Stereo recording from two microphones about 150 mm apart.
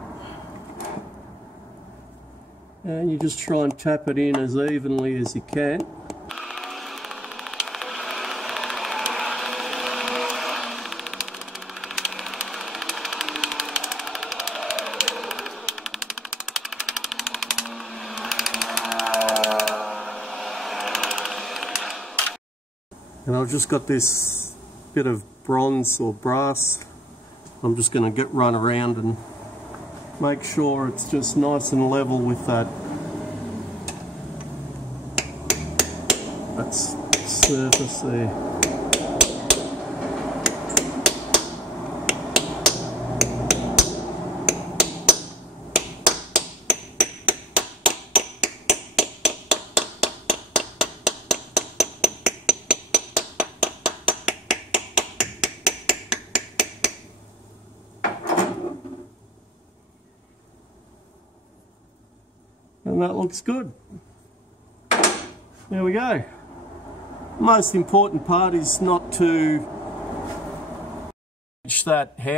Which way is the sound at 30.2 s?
20° left (ahead or behind).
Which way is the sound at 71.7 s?
10° left (ahead or behind).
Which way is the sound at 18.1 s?
Centre (ahead or behind).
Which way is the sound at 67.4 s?
35° left (ahead or behind).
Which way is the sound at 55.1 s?
5° right (ahead or behind).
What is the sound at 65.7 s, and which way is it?
Speech, centre (ahead or behind).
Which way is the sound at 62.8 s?
Centre (ahead or behind).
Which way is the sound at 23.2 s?
20° left (ahead or behind).